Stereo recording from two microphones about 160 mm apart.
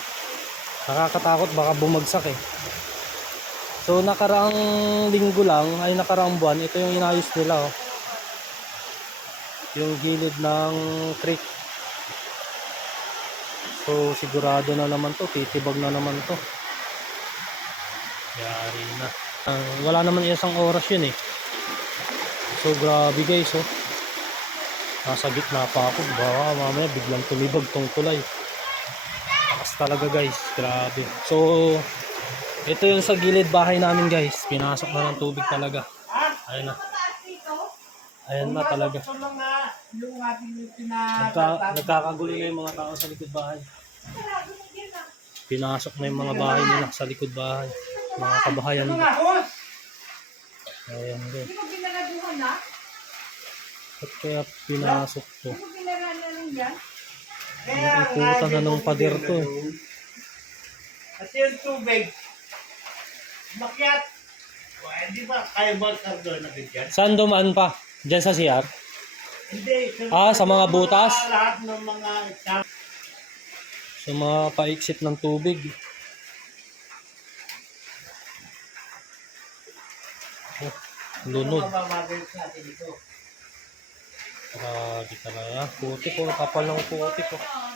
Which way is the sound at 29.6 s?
15° left (ahead or behind).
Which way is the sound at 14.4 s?
15° left (ahead or behind).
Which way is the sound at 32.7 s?
30° left (ahead or behind).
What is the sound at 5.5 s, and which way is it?
Speech, 15° left (ahead or behind).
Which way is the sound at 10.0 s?
20° left (ahead or behind).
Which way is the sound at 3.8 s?
15° left (ahead or behind).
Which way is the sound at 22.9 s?
25° left (ahead or behind).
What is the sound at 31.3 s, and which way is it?
Speech, 35° left (ahead or behind).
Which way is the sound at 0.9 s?
20° left (ahead or behind).